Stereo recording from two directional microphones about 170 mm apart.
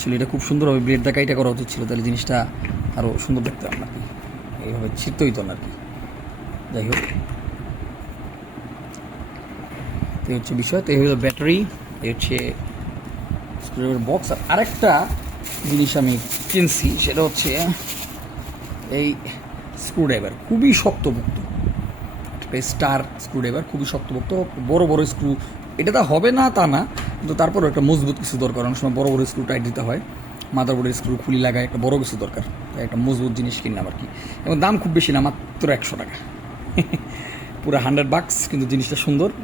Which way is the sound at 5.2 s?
20° right (ahead or behind).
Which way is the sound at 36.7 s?
15° right (ahead or behind).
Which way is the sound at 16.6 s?
15° right (ahead or behind).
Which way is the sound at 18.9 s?
20° right (ahead or behind).